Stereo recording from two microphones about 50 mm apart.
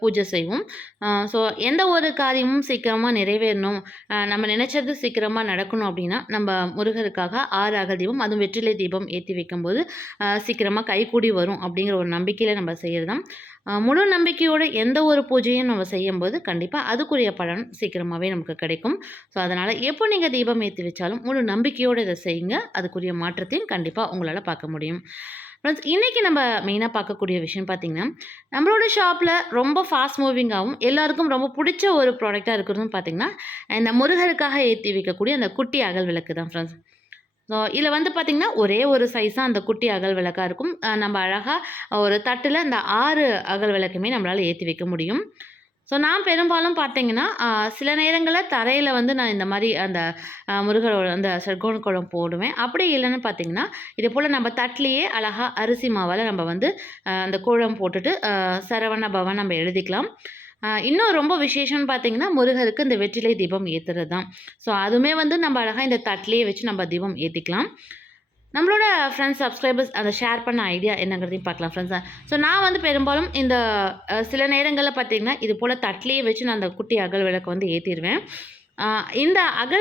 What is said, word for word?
பூஜை செய்வோம். ஸோ எந்த ஒரு காரியமும் சீக்கிரமாக நிறைவேறணும், நம்ம நினச்சது சீக்கிரமாக நடக்கணும் அப்படின்னா நம்ம முருகருக்காக ஆறு அகல் தீபம், அதுவும் வெற்றிலை தீபம் ஏற்றி வைக்கும்போது சீக்கிரமாக கைகூடி வரும் அப்படிங்கிற ஒரு நம்பிக்கையில் நம்ம செய்கிறதான். முழு நம்பிக்கையோடு எந்த ஒரு பூஜையும் நம்ம செய்யும்போது கண்டிப்பாக அதுக்குரிய பலன் சீக்கிரமாகவே நமக்கு கிடைக்கும். ஸோ அதனால் எப்போ நீங்கள் தீபம் ஏற்றி வச்சாலும் முழு நம்பிக்கையோடு இதை செய்யுங்க, அதுக்குரிய மாற்றத்தையும் கண்டிப்பாக உங்களால் பார்க்க முடியும். ஃப்ரெண்ட்ஸ், இன்றைக்கி நம்ம மெயினாக பார்க்கக்கூடிய விஷயம் பார்த்திங்கன்னா, நம்மளோட ஷாப்பில் ரொம்ப ஃபாஸ்ட் மூவிங்காகவும் எல்லாருக்கும் ரொம்ப பிடிச்ச ஒரு ப்ராடக்டாக இருக்கிறதுன்னு பார்த்திங்கன்னா இந்த முருகருக்காக ஏற்றி வைக்கக்கூடிய அந்த குட்டி அகல் விளக்கு தான் ஃப்ரெண்ட்ஸ். ஸோ இதில் வந்து பார்த்திங்கன்னா ஒரே ஒரு சைஸாக அந்த குட்டி அகல் விளக்காக இருக்கும். நம்ம அழகாக ஒரு தட்டில் அந்த ஆறு அகல் விளக்குமே நம்மளால் ஏற்றி வைக்க முடியும். ஸோ நான் பெரும்பாலும் பார்த்தீங்கன்னா சில நேரங்களில் தரையில் வந்து நான் இந்த மாதிரி அந்த முருகரோட அந்த சர்க்கோண குழம்பு போடுவேன். அப்படி இல்லைன்னு பார்த்தீங்கன்னா இதே போல் நம்ம தட்டிலேயே அழகாக அரிசி மாவால் நம்ம வந்து அந்த குழம்பு போட்டுட்டு சரவண பவன் நம்ம எழுதிக்கலாம். இன்னும் ரொம்ப விசேஷம்னு பார்த்தீங்கன்னா முருகருக்கு இந்த வெற்றிலை தீபம் ஏற்றுறது தான். ஸோ அதுவுமே வந்து நம்ம அழகாக இந்த தட்டிலேயே வச்சு நம்ம தீபம் ஏற்றிக்கலாம். நம்மளோட ஃப்ரெண்ட்ஸ் சப்ஸ்கிரைபர்ஸ் அதை ஷேர் பண்ண ஐடியா என்னங்கிறதையும் பார்க்கலாம் ஃப்ரெண்ட்ஸா. ஸோ நான் வந்து பெரும்பாலும் இந்த சில நேரங்களில் பார்த்திங்கன்னா இது போல் தட்டிலேயே வச்சு நான் அந்த குட்டி அகல் விளக்கு வந்து ஏற்றிடுவேன். இந்த அகல்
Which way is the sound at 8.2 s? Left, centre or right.
Right.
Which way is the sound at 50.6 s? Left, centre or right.
Right.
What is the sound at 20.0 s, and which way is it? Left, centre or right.
Speech, right.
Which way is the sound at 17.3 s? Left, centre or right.
Right.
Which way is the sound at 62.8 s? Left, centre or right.
Right.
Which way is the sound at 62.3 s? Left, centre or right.
Right.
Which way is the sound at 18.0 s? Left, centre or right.
Centre.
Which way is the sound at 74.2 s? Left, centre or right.
Right.